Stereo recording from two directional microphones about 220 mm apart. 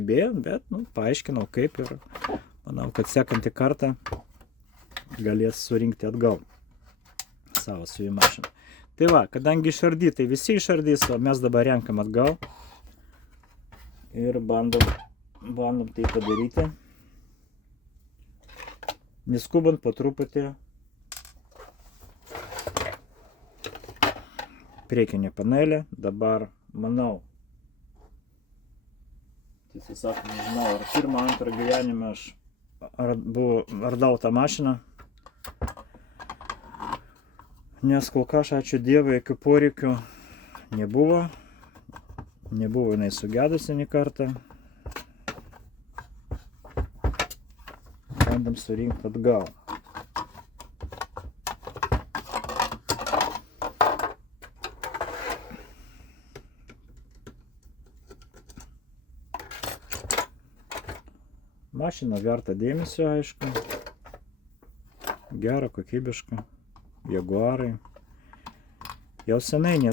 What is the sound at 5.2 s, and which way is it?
Speech, 45° left (ahead or behind).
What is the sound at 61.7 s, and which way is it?
Speech, 45° left (ahead or behind).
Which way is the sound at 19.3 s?
45° left (ahead or behind).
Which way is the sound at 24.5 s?
50° left (ahead or behind).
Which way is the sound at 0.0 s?
45° left (ahead or behind).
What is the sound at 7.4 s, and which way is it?
Speech, 40° left (ahead or behind).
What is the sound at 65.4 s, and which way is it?
Speech, 40° left (ahead or behind).